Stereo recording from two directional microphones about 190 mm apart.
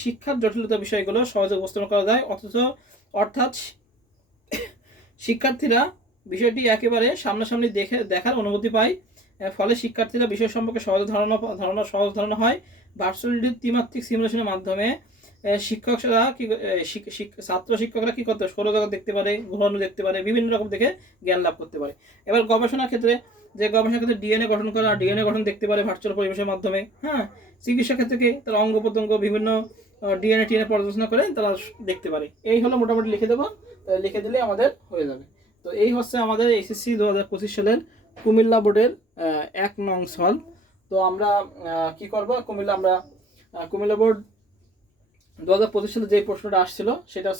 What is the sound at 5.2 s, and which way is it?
Speech, 40° left (ahead or behind).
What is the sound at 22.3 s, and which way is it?
Speech, 35° left (ahead or behind).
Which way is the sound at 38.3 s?
35° left (ahead or behind).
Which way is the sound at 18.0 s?
45° left (ahead or behind).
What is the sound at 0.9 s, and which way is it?
Speech, 45° left (ahead or behind).